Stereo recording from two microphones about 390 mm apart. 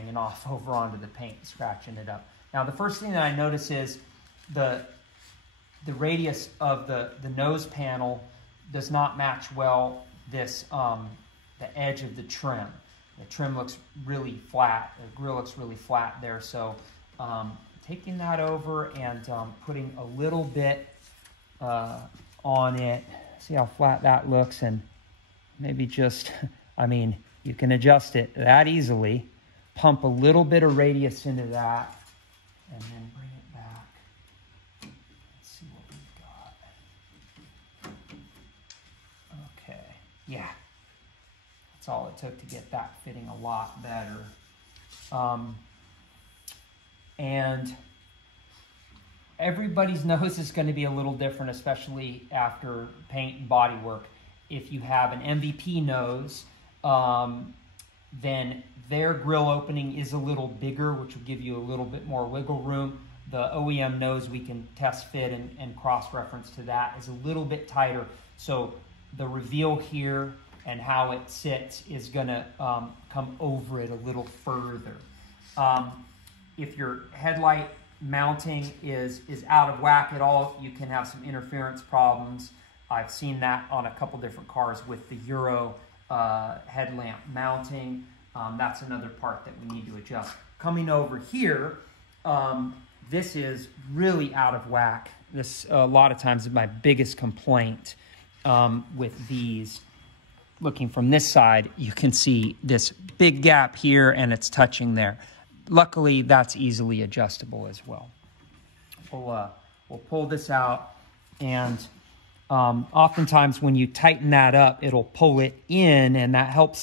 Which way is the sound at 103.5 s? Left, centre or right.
Left.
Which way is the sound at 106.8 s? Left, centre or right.
Left.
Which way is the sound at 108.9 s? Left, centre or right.
Centre.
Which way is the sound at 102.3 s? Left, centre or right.
Centre.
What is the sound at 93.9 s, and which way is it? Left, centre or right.
Speech, centre.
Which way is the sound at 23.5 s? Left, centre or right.
Left.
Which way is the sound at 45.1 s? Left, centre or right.
Centre.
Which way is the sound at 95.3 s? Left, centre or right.
Left.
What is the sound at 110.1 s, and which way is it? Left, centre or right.
Speech, centre.